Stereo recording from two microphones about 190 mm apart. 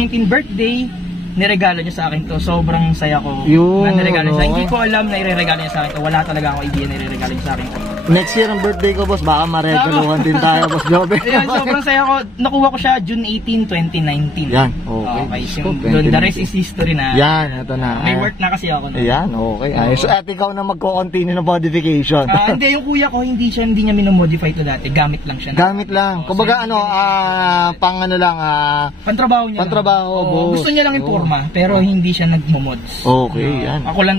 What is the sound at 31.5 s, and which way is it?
A man's voice, 55° right (ahead or behind).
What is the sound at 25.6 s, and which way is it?
A man's voice, 15° left (ahead or behind).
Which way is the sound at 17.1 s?
5° right (ahead or behind).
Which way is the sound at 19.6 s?
30° left (ahead or behind).